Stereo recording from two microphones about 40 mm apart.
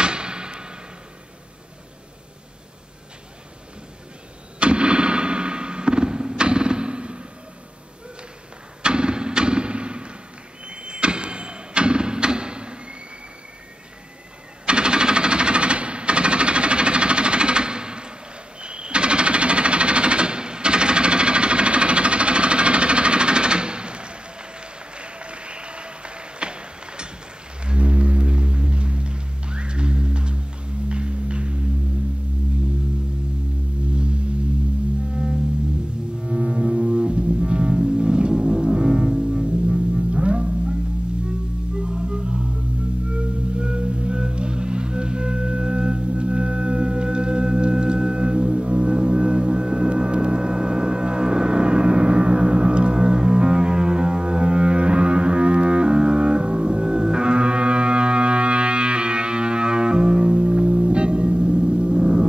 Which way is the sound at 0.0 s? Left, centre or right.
Right.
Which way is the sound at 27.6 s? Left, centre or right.
Right.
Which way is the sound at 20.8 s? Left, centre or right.
Right.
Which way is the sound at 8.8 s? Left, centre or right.
Right.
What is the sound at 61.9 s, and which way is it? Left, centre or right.
Gong, right.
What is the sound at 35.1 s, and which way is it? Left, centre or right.
Music, centre.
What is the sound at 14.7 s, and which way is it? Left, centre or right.
Jackhammer, right.